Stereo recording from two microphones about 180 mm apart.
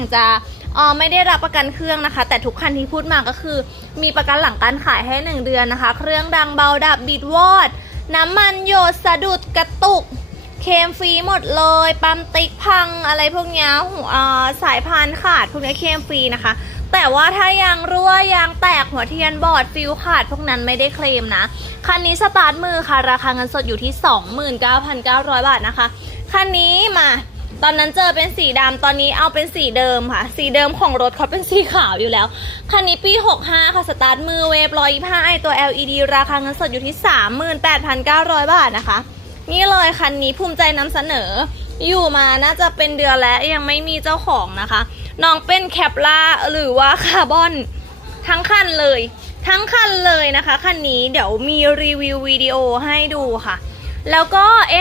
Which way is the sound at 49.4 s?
20° right (ahead or behind).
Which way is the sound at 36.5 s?
20° right (ahead or behind).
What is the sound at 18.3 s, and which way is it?
A woman's voice, 10° right (ahead or behind).